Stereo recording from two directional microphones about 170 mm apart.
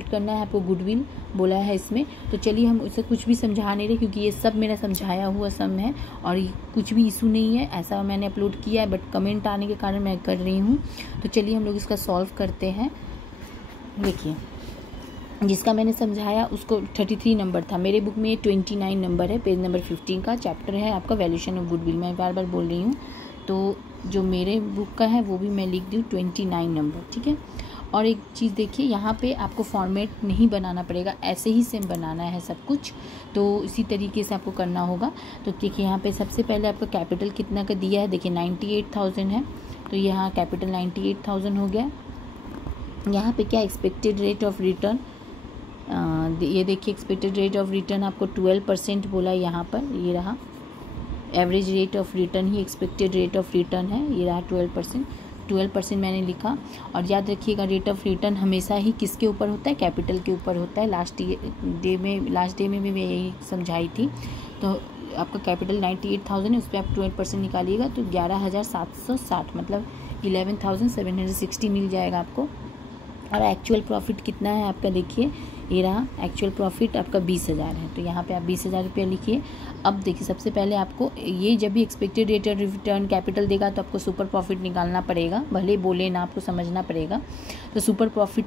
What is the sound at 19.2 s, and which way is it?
A woman's voice, 10° left (ahead or behind).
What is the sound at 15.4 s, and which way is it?
A woman's voice, 5° left (ahead or behind).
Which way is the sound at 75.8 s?
10° left (ahead or behind).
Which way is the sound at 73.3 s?
10° left (ahead or behind).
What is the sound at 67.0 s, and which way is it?
Speech, 25° right (ahead or behind).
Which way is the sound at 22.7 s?
Centre (ahead or behind).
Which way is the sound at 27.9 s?
Centre (ahead or behind).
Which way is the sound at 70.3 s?
10° left (ahead or behind).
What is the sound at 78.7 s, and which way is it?
A woman's voice, 10° left (ahead or behind).